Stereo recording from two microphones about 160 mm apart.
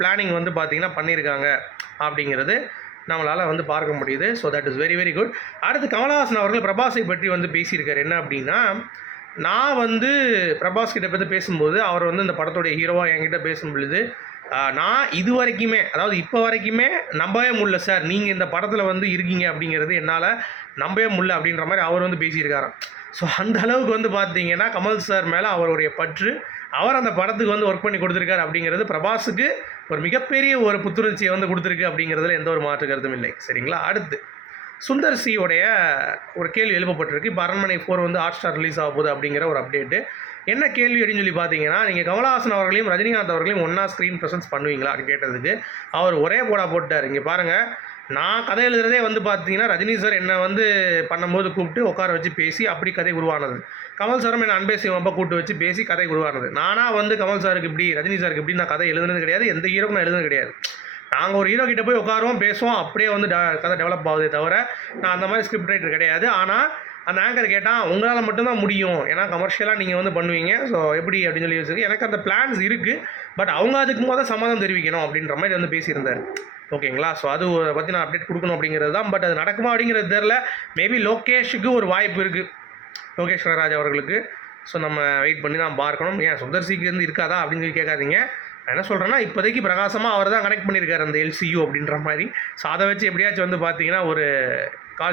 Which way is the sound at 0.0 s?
35° left (ahead or behind).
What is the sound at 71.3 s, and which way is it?
A man's voice, 45° left (ahead or behind).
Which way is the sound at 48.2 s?
40° left (ahead or behind).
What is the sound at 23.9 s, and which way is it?
A man's voice, 40° left (ahead or behind).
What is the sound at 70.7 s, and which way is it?
Speech, 15° left (ahead or behind).